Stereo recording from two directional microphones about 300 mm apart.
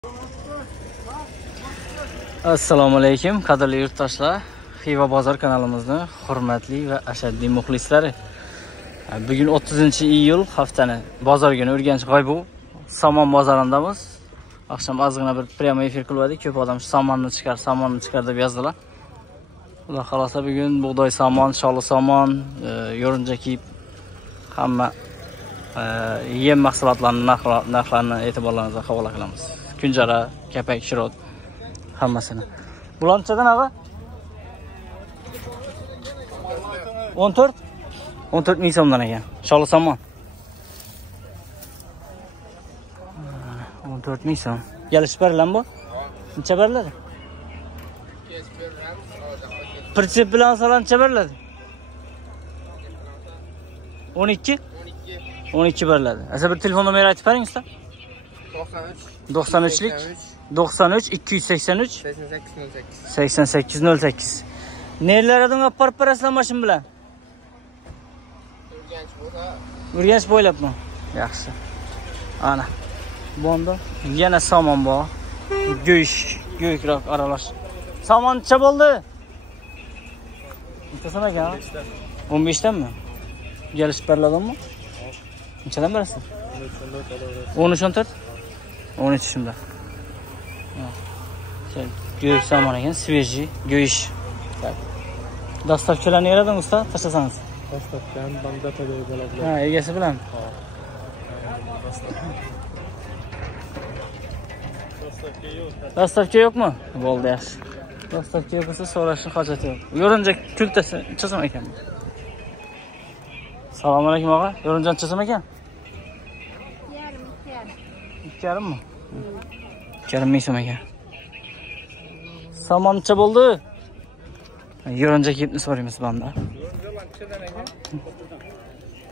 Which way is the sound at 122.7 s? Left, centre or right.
Centre.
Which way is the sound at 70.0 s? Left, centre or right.
Right.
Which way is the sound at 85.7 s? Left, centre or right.
Centre.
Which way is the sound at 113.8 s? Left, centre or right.
Centre.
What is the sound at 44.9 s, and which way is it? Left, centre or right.
Speech, right.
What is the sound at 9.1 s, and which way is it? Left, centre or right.
Speech, centre.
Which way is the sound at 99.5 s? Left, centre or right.
Centre.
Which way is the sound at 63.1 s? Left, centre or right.
Centre.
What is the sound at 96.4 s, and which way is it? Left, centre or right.
Speech, left.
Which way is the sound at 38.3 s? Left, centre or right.
Centre.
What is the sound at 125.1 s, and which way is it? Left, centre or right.
Speech, centre.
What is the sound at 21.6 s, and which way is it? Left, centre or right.
Speech, centre.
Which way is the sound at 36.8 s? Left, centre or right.
Right.